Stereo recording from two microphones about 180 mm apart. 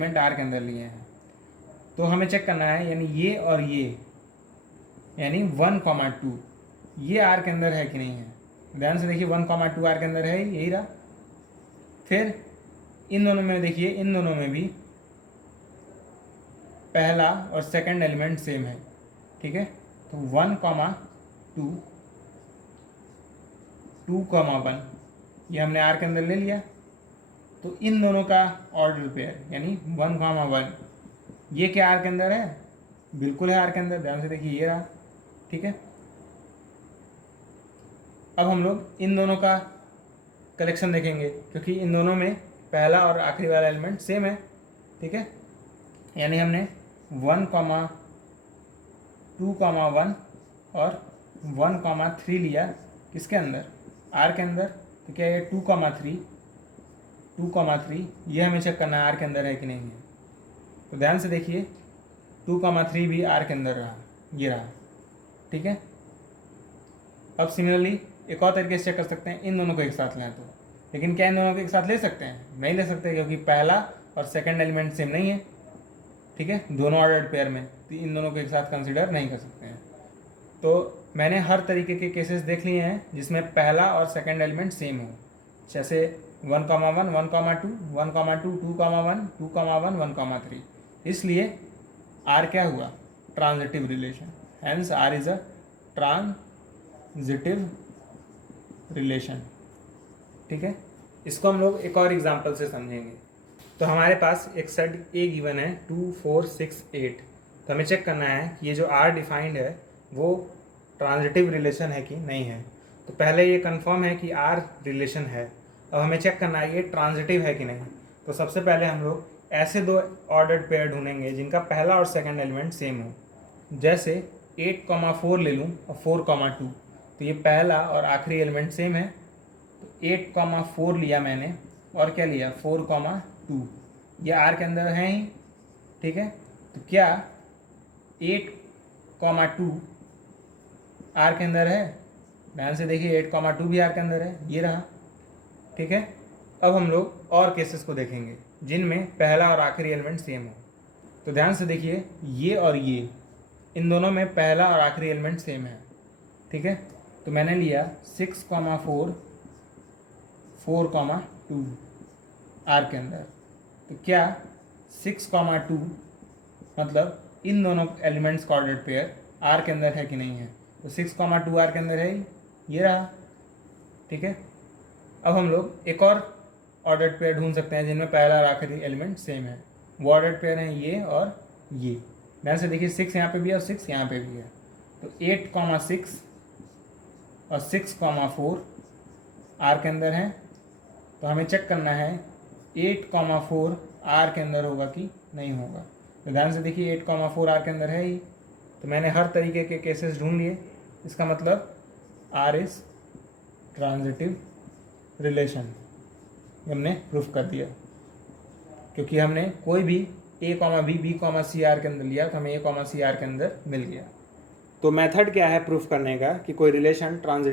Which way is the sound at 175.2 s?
50° right (ahead or behind).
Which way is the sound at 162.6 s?
45° right (ahead or behind).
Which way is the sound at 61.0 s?
45° right (ahead or behind).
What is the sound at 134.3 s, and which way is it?
Speech, 50° right (ahead or behind).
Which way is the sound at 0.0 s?
45° right (ahead or behind).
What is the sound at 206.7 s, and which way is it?
Speech, 40° right (ahead or behind).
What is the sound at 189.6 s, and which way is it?
Speech, 45° right (ahead or behind).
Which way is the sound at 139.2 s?
50° right (ahead or behind).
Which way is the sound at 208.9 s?
45° right (ahead or behind).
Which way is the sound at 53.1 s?
45° right (ahead or behind).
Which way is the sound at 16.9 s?
45° right (ahead or behind).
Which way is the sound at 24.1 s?
45° right (ahead or behind).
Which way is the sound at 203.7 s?
45° right (ahead or behind).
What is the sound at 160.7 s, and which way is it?
Speech, 45° right (ahead or behind).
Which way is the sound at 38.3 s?
50° right (ahead or behind).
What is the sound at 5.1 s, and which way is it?
A man's voice, 50° right (ahead or behind).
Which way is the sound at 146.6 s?
55° right (ahead or behind).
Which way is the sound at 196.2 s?
45° right (ahead or behind).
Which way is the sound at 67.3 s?
50° right (ahead or behind).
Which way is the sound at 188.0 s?
45° right (ahead or behind).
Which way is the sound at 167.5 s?
45° right (ahead or behind).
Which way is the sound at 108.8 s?
55° right (ahead or behind).